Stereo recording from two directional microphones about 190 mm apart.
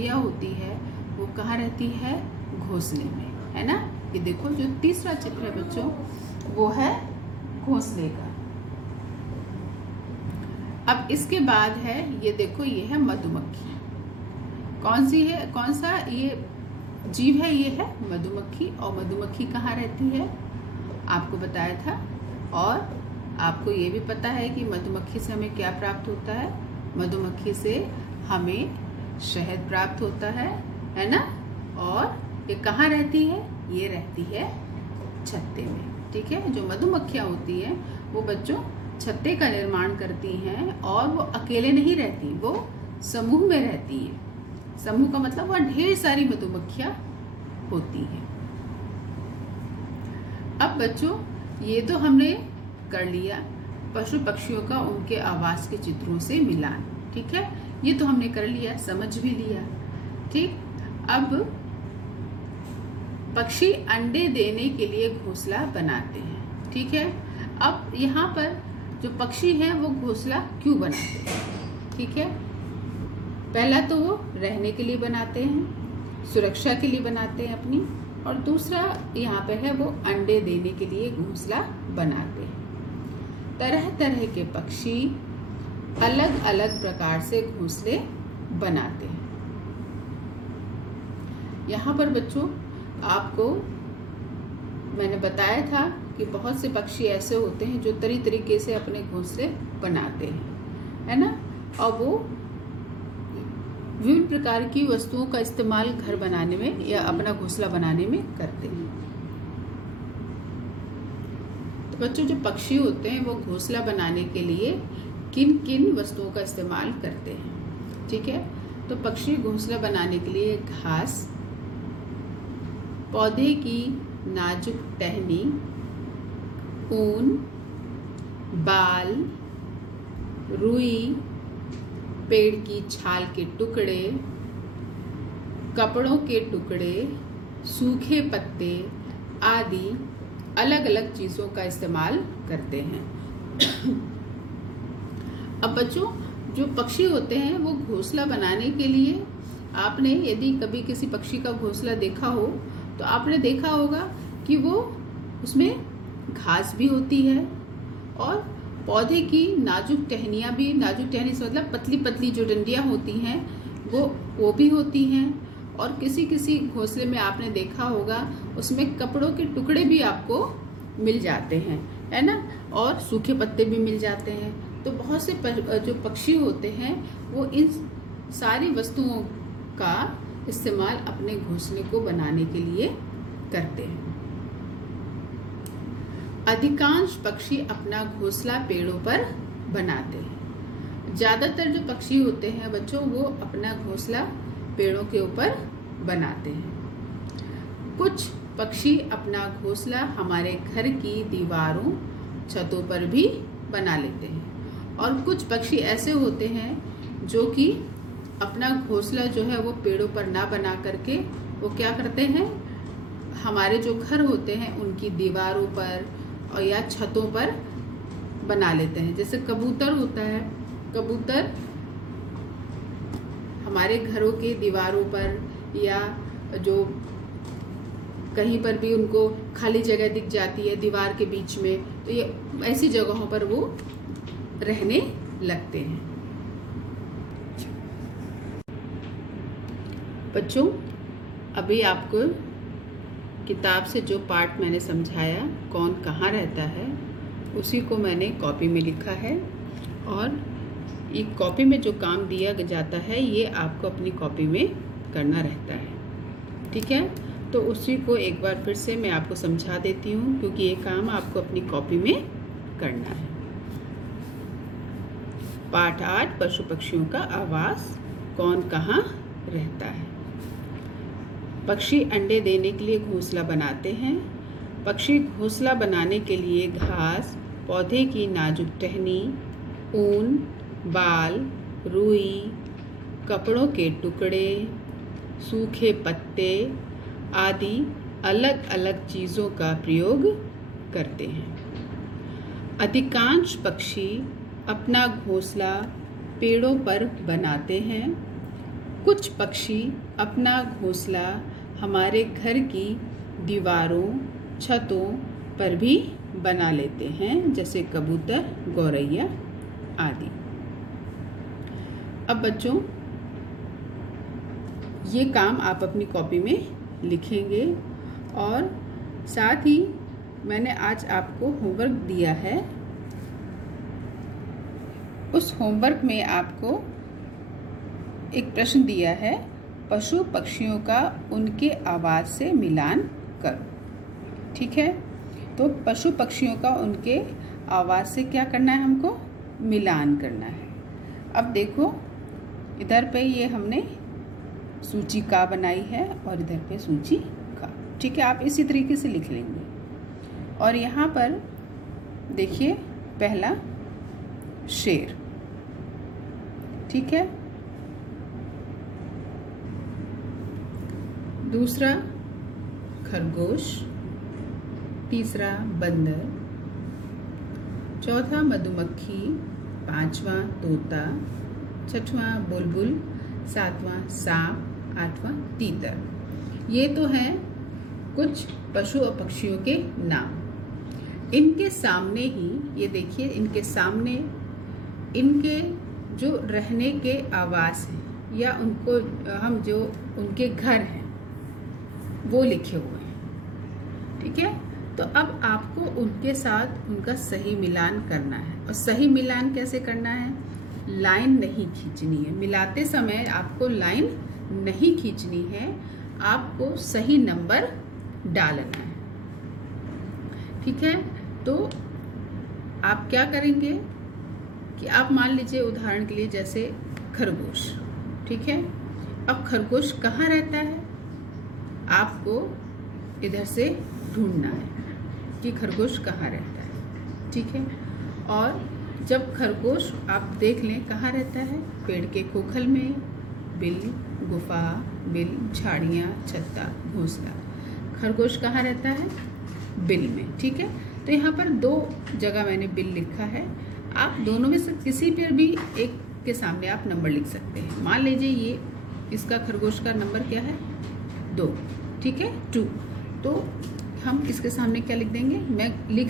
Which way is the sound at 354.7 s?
45° right (ahead or behind).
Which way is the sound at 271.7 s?
35° right (ahead or behind).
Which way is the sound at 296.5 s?
40° right (ahead or behind).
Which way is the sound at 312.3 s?
40° right (ahead or behind).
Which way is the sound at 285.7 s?
35° right (ahead or behind).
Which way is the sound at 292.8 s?
35° right (ahead or behind).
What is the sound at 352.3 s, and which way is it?
A woman's voice, 45° right (ahead or behind).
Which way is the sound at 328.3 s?
45° right (ahead or behind).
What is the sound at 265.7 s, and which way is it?
A woman's voice, 35° right (ahead or behind).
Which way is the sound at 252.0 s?
35° right (ahead or behind).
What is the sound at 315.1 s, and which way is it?
A woman's voice, 35° right (ahead or behind).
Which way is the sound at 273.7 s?
35° right (ahead or behind).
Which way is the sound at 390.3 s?
50° right (ahead or behind).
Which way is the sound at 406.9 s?
55° right (ahead or behind).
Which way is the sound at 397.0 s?
60° right (ahead or behind).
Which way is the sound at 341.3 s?
40° right (ahead or behind).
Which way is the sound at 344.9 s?
50° right (ahead or behind).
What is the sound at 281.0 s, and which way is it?
A woman's voice, 35° right (ahead or behind).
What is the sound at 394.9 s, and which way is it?
A woman's voice, 55° right (ahead or behind).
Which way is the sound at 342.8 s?
45° right (ahead or behind).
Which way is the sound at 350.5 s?
45° right (ahead or behind).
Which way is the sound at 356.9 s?
40° right (ahead or behind).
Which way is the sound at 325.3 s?
45° right (ahead or behind).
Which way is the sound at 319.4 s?
40° right (ahead or behind).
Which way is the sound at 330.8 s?
45° right (ahead or behind).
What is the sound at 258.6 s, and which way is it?
A woman's voice, 35° right (ahead or behind).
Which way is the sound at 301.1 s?
35° right (ahead or behind).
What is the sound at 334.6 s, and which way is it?
A woman's voice, 45° right (ahead or behind).